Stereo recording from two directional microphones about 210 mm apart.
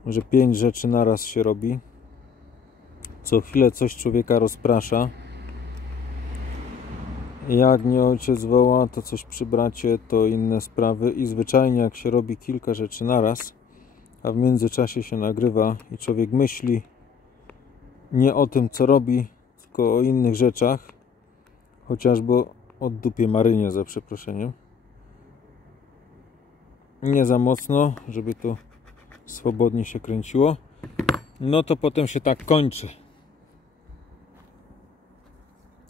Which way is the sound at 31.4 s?
30° left (ahead or behind).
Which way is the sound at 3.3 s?
45° left (ahead or behind).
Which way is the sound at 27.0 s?
40° left (ahead or behind).